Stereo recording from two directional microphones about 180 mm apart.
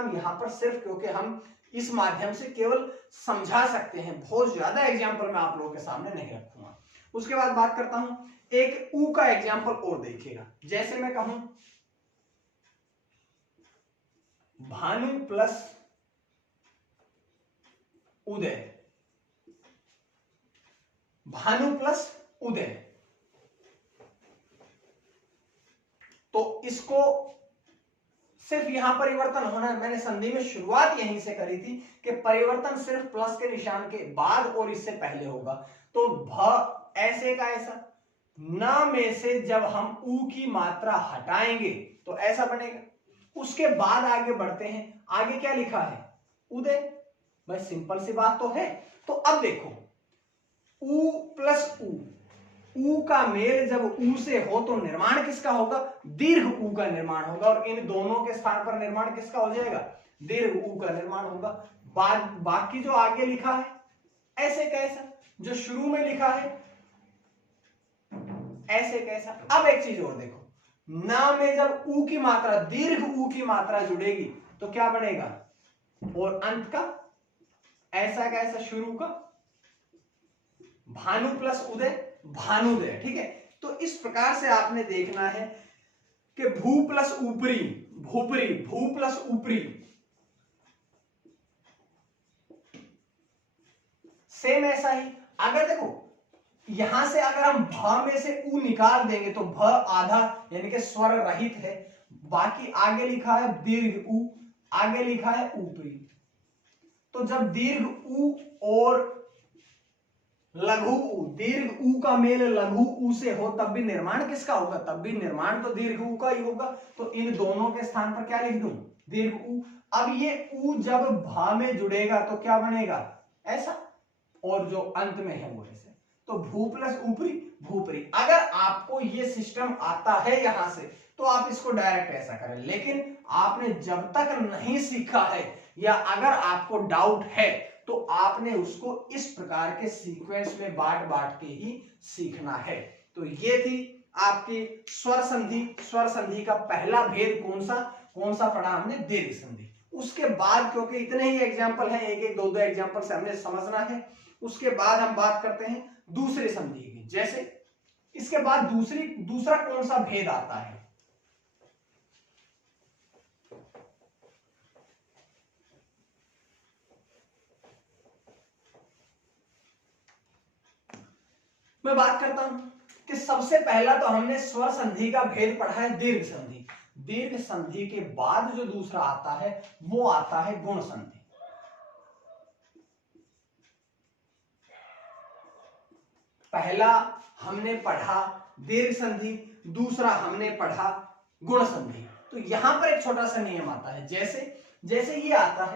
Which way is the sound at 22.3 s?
15° right (ahead or behind).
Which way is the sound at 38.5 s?
10° right (ahead or behind).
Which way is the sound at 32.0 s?
15° right (ahead or behind).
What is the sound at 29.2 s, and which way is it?
A man's voice, 20° right (ahead or behind).